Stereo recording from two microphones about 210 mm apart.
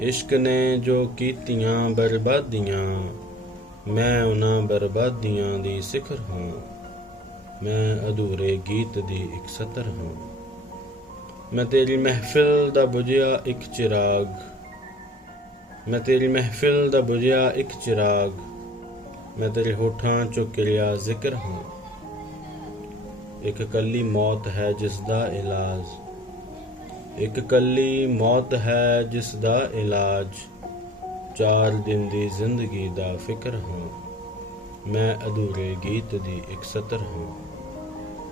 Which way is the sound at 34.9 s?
40° right (ahead or behind).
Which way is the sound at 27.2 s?
40° right (ahead or behind).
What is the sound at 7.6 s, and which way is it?
Speech, 40° right (ahead or behind).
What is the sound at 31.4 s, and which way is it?
Speech, 40° right (ahead or behind).